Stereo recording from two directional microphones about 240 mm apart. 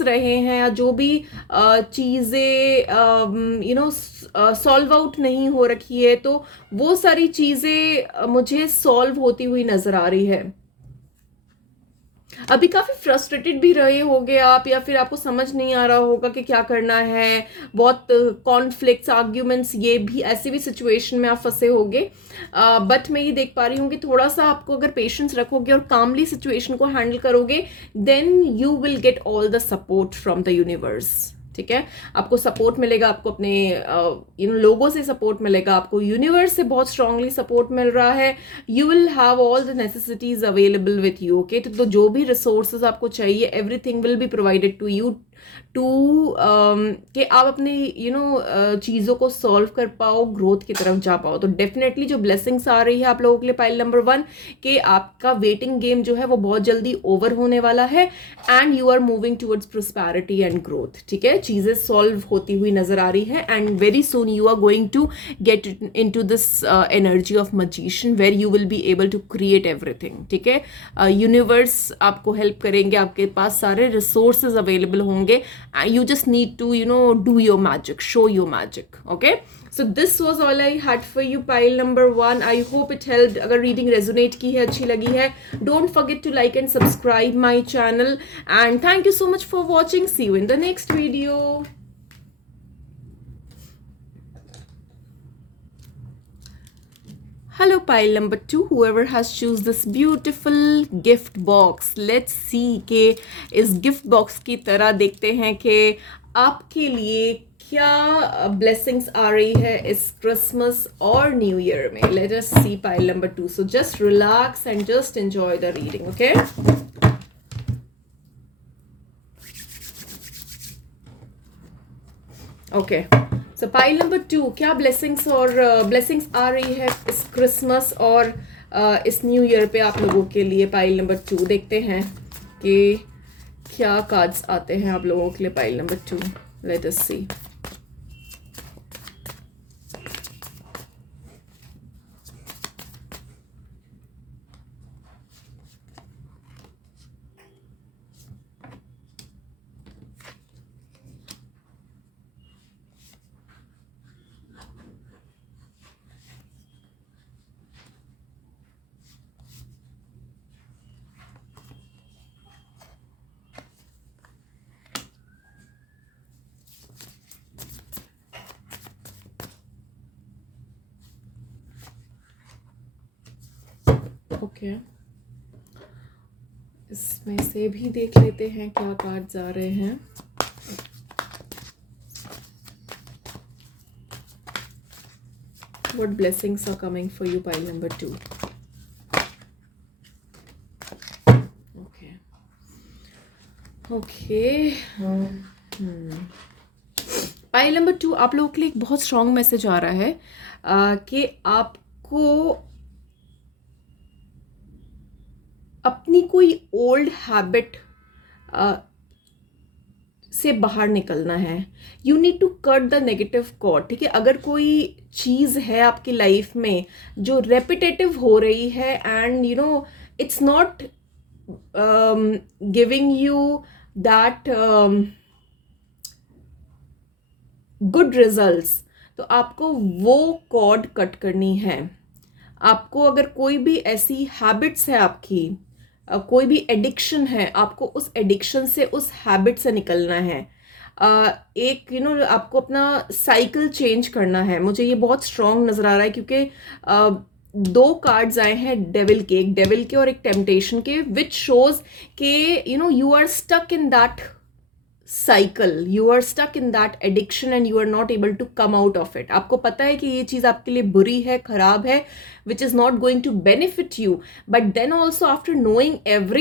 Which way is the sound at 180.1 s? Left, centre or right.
Centre.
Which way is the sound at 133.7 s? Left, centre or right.
Left.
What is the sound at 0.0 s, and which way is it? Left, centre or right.
Speech, left.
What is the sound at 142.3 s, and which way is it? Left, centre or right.
Shuffling cards, centre.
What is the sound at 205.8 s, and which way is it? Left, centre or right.
A woman's voice, left.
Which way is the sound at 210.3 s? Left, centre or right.
Left.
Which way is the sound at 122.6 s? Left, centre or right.
Left.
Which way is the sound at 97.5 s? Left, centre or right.
Left.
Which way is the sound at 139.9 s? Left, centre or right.
Centre.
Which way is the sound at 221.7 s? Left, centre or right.
Left.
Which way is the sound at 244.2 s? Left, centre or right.
Left.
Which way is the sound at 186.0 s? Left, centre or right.
Left.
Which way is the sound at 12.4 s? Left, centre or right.
Left.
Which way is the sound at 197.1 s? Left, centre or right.
Left.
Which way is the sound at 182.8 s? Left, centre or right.
Centre.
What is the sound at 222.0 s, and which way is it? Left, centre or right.
Speech, left.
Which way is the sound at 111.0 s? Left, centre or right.
Left.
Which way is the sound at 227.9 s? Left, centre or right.
Left.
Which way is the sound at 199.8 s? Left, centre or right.
Left.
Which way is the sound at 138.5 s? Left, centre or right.
Centre.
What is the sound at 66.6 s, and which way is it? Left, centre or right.
Speech, left.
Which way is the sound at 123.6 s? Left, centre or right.
Left.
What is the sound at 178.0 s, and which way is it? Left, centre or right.
Speech, left.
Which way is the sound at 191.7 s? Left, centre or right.
Left.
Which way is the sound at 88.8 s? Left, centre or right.
Left.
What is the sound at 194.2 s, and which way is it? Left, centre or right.
Speech, left.